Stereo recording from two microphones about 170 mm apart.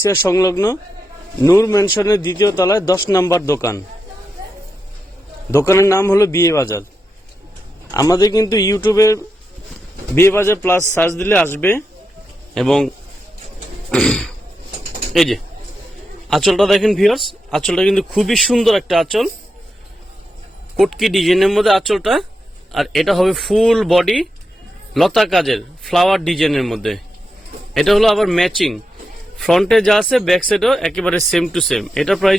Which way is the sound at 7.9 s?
20° left (ahead or behind).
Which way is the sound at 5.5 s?
15° left (ahead or behind).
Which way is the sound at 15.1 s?
Centre (ahead or behind).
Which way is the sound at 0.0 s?
15° left (ahead or behind).